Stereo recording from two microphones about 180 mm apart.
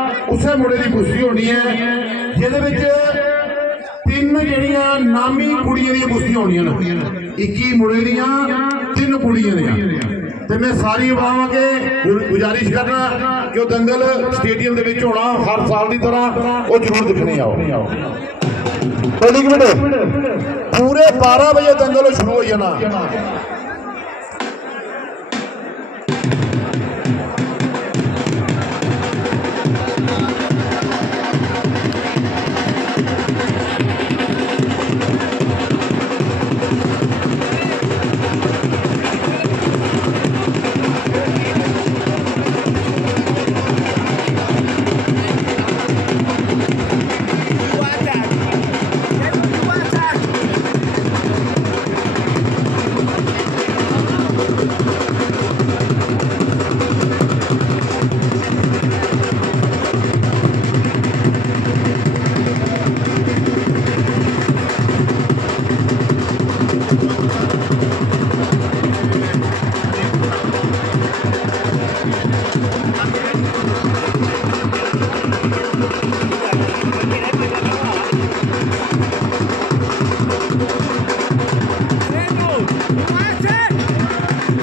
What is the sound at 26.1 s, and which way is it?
Music, centre (ahead or behind).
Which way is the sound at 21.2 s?
50° right (ahead or behind).